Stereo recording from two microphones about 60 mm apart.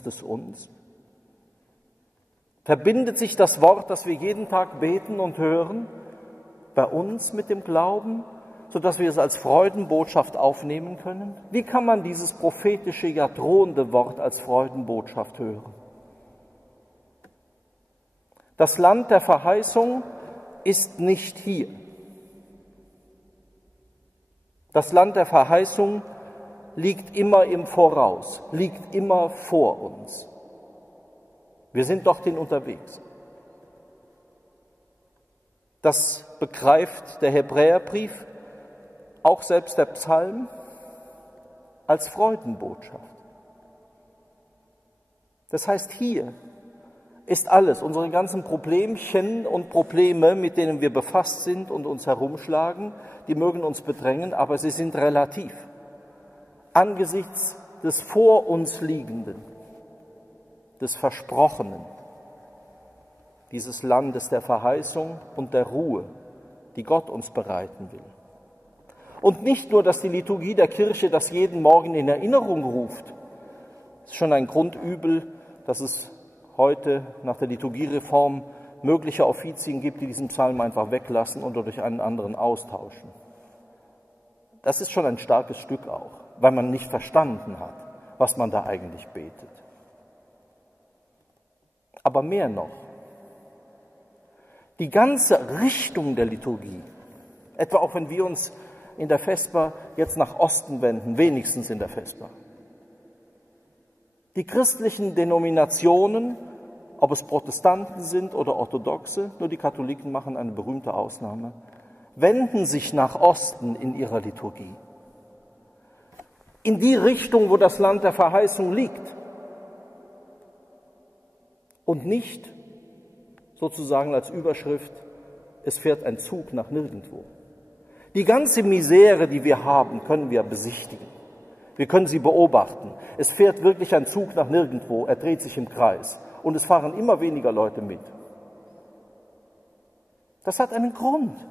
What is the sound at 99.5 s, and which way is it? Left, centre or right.
A man's voice, left.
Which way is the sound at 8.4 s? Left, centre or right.
Left.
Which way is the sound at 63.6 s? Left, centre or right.
Left.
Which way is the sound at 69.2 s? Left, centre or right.
Left.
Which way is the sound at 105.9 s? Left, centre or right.
Left.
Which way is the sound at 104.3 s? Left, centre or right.
Left.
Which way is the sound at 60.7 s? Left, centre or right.
Left.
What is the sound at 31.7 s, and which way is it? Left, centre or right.
A man's voice, left.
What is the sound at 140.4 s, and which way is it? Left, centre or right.
A man's voice, left.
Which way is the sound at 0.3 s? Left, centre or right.
Left.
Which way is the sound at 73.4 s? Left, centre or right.
Left.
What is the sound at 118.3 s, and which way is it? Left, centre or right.
A man's voice, left.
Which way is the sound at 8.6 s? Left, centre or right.
Left.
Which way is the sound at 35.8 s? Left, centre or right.
Left.